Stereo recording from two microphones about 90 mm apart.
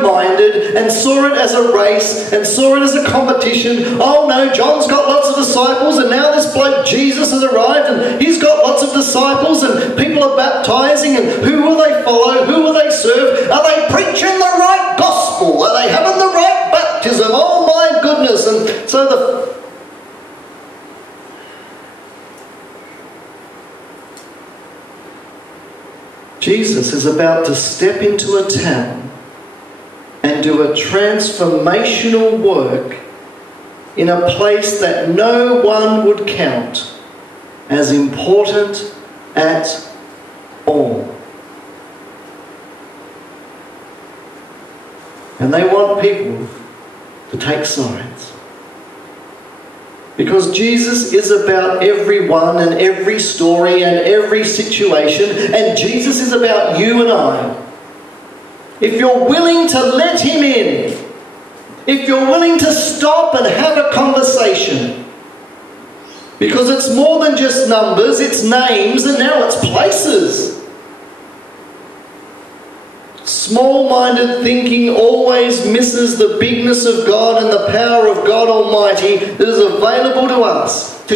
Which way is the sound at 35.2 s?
20° right (ahead or behind).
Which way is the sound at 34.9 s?
10° right (ahead or behind).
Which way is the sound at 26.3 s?
20° right (ahead or behind).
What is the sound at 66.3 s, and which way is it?
A man's voice, 20° right (ahead or behind).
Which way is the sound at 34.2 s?
20° right (ahead or behind).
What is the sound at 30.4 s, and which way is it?
Speech, 20° right (ahead or behind).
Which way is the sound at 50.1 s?
20° right (ahead or behind).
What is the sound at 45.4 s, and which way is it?
A man's voice, 20° right (ahead or behind).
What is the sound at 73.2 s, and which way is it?
A man's voice, 20° right (ahead or behind).